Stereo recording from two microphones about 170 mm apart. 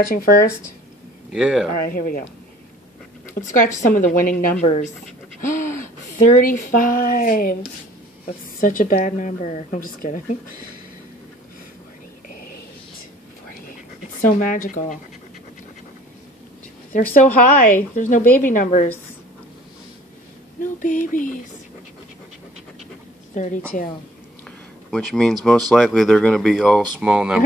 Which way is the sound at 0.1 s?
60° left (ahead or behind).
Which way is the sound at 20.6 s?
50° left (ahead or behind).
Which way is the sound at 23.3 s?
45° left (ahead or behind).